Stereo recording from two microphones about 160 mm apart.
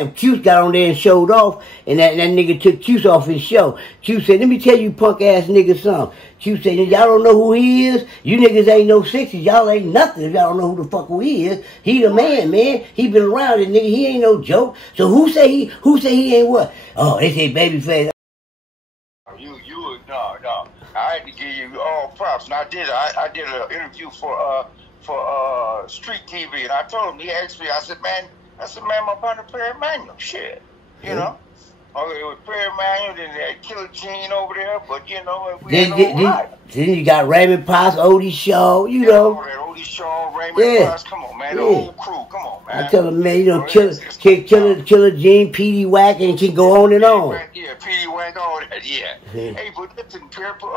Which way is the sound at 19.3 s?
5° left (ahead or behind).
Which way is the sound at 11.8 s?
5° left (ahead or behind).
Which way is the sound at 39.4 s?
10° left (ahead or behind).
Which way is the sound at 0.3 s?
15° left (ahead or behind).